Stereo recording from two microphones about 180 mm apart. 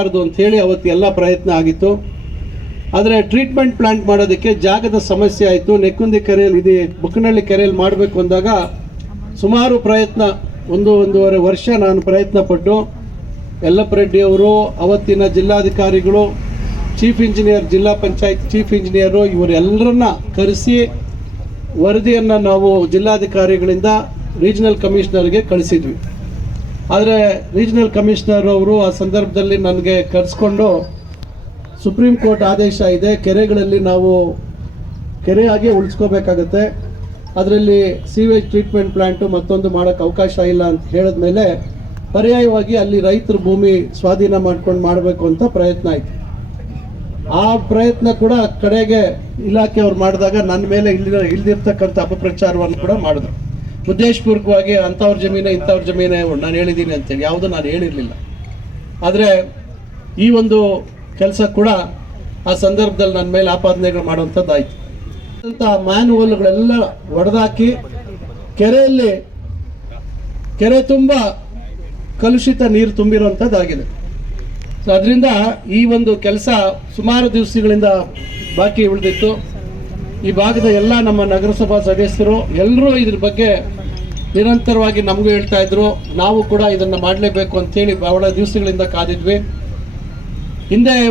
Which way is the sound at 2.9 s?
35° right (ahead or behind).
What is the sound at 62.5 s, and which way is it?
A man's voice, 45° right (ahead or behind).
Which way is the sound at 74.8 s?
45° right (ahead or behind).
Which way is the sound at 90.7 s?
40° right (ahead or behind).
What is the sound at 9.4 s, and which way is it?
A man's voice, 35° right (ahead or behind).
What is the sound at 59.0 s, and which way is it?
A man's voice, 40° right (ahead or behind).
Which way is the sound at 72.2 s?
40° right (ahead or behind).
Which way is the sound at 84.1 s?
50° right (ahead or behind).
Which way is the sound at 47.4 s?
35° right (ahead or behind).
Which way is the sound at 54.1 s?
45° right (ahead or behind).